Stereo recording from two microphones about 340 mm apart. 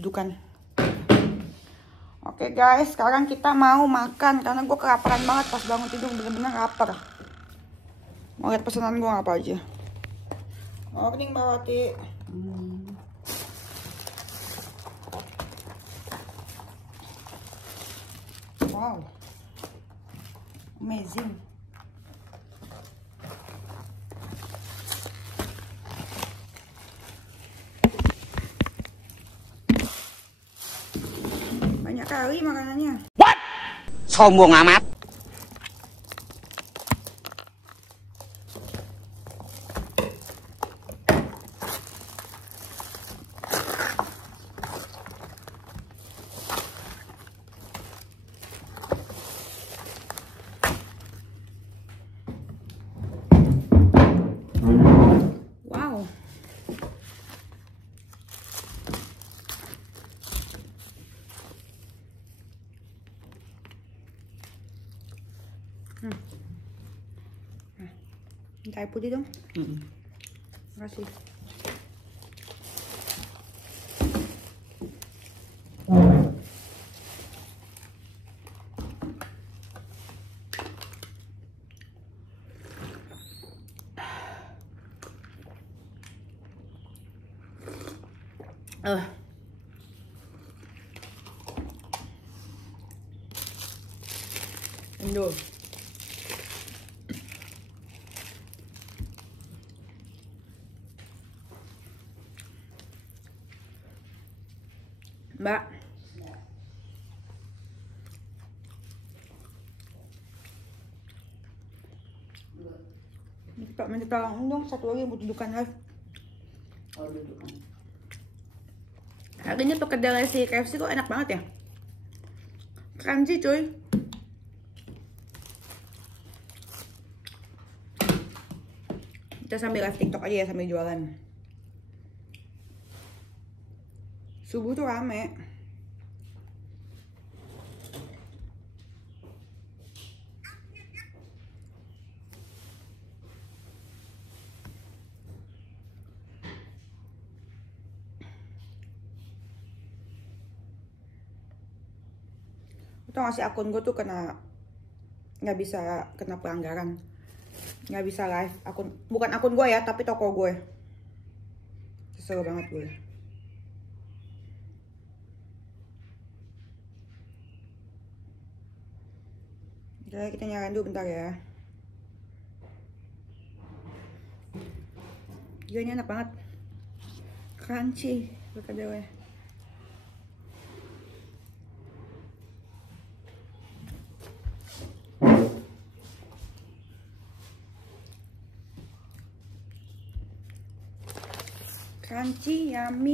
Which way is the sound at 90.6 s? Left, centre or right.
Centre.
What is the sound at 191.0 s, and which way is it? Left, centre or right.
Crumpling, centre.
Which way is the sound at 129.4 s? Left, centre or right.
Centre.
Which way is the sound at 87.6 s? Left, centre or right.
Centre.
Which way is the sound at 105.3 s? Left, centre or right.
Centre.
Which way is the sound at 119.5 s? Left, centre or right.
Centre.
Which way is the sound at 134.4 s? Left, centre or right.
Centre.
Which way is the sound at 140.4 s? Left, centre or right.
Centre.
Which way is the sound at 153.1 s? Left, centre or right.
Centre.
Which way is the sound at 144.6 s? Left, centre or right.
Centre.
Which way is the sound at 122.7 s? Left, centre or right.
Centre.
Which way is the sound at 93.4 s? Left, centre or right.
Centre.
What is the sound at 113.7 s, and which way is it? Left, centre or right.
Speech, centre.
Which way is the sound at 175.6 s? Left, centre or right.
Centre.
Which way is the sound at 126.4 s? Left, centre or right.
Centre.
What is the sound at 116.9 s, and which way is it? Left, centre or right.
Water, centre.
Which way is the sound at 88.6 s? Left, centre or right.
Centre.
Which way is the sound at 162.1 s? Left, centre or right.
Centre.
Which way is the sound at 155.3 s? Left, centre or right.
Centre.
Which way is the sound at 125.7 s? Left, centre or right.
Centre.